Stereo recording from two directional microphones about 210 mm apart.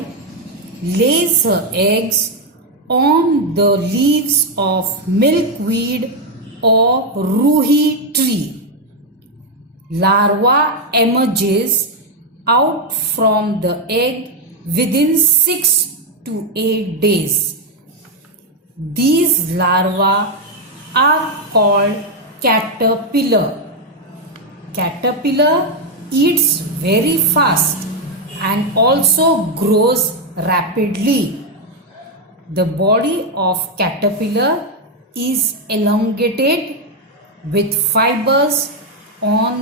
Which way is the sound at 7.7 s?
50° right (ahead or behind).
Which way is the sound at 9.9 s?
45° right (ahead or behind).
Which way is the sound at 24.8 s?
50° right (ahead or behind).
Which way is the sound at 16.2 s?
50° right (ahead or behind).